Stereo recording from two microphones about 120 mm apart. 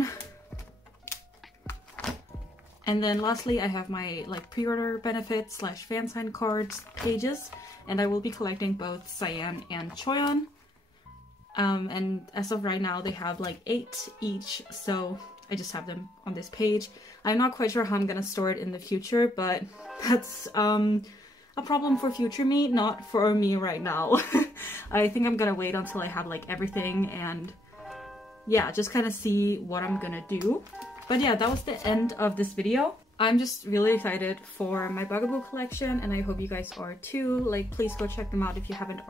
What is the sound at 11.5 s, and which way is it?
Speech, 35° left (ahead or behind).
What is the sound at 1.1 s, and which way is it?
Music, 20° left (ahead or behind).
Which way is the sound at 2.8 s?
35° left (ahead or behind).